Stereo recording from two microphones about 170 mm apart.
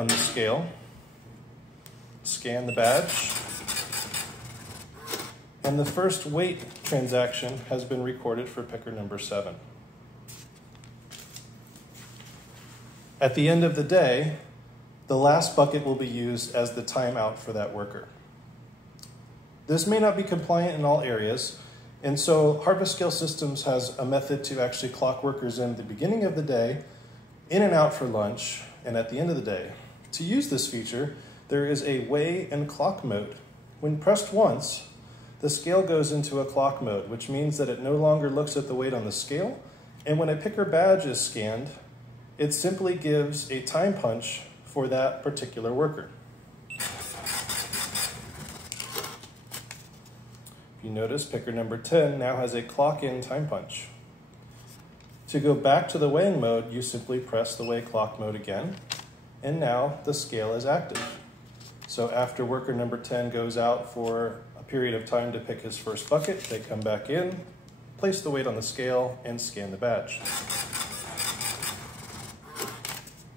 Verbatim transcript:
on the scale, scan the badge, and the first weight transaction has been recorded for picker number seven. At the end of the day, the last bucket will be used as the timeout for that worker. This may not be compliant in all areas, and so Harvest Scale Systems has a method to actually clock workers in the beginning of the day, in and out for lunch, and at the end of the day. To use this feature, there is a weigh and clock mode. When pressed once, the scale goes into a clock mode, which means that it no longer looks at the weight on the scale, and when a picker badge is scanned, it simply gives a time punch for that particular worker. If you notice, picker number ten now has a clock-in time punch. To go back to the weighing mode, you simply press the weigh clock mode again, and now the scale is active. So after worker number ten goes out for a period of time to pick his first bucket, they come back in, place the weight on the scale, and scan the badge.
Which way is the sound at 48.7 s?
25° left (ahead or behind).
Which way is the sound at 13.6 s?
10° left (ahead or behind).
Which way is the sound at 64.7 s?
15° left (ahead or behind).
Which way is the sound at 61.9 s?
20° left (ahead or behind).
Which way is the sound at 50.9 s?
10° left (ahead or behind).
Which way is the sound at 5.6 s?
20° left (ahead or behind).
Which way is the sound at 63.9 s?
30° left (ahead or behind).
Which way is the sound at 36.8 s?
15° left (ahead or behind).